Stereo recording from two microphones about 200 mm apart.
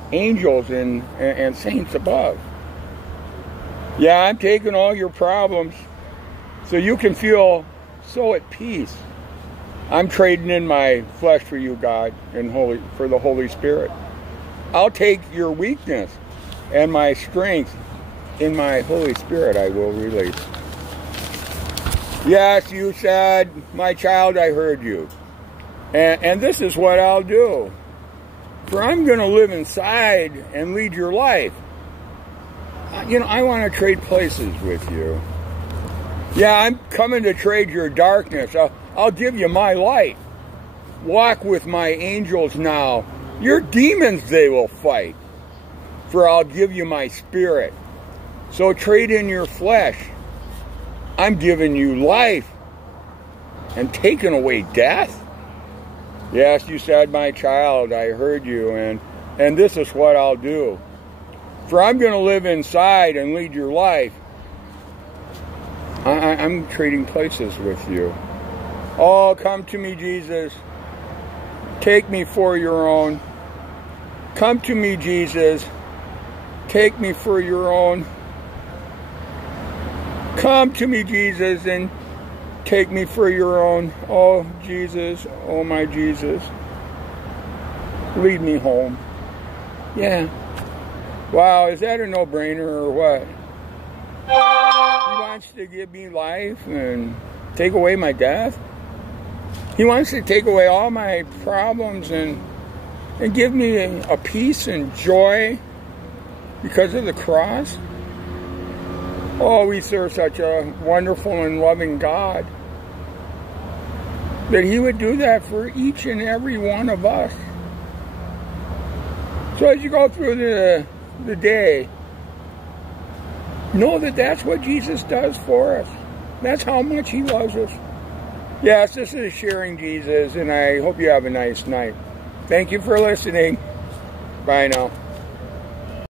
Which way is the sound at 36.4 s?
10° left (ahead or behind).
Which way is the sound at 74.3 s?
10° left (ahead or behind).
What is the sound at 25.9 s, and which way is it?
Speech, 10° left (ahead or behind).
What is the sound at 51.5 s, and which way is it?
Speech, 55° right (ahead or behind).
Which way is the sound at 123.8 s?
10° left (ahead or behind).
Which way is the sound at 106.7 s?
10° left (ahead or behind).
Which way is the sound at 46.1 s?
5° left (ahead or behind).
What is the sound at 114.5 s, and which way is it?
Speech, 10° left (ahead or behind).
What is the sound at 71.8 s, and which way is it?
Speech, 10° left (ahead or behind).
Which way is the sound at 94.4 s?
65° right (ahead or behind).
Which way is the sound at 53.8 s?
5° left (ahead or behind).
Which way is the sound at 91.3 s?
10° left (ahead or behind).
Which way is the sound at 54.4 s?
50° right (ahead or behind).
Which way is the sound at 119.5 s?
10° left (ahead or behind).